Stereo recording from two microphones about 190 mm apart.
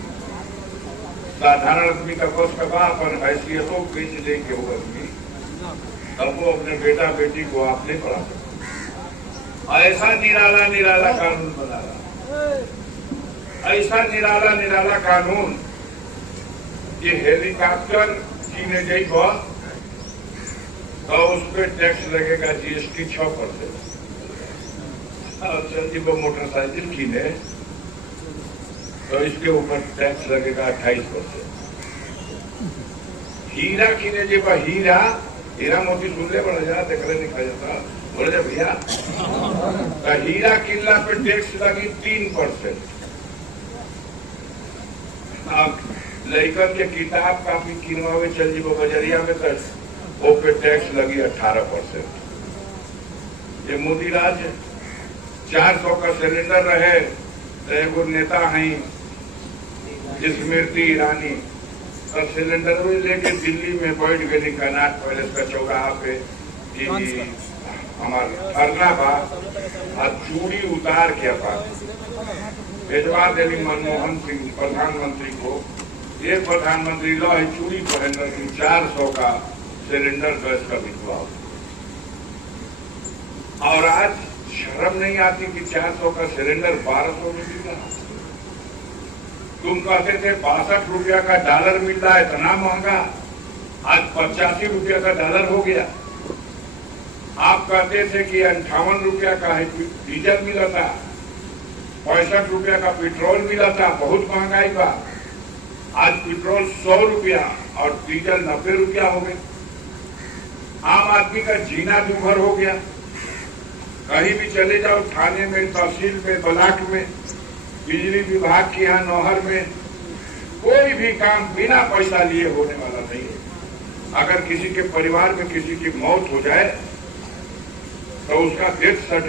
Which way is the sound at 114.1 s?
50° left (ahead or behind).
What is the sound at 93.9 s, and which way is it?
A man's voice, 55° left (ahead or behind).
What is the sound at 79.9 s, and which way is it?
Speech, 50° left (ahead or behind).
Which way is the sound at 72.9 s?
50° left (ahead or behind).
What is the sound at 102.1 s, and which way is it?
A man's voice, 45° left (ahead or behind).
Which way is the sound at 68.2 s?
55° left (ahead or behind).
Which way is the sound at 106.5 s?
55° left (ahead or behind).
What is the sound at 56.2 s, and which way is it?
A man's voice, 50° left (ahead or behind).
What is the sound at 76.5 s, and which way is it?
Speech, 55° left (ahead or behind).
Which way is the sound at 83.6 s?
50° left (ahead or behind).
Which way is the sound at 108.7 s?
55° left (ahead or behind).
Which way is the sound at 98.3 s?
55° left (ahead or behind).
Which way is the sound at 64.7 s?
55° left (ahead or behind).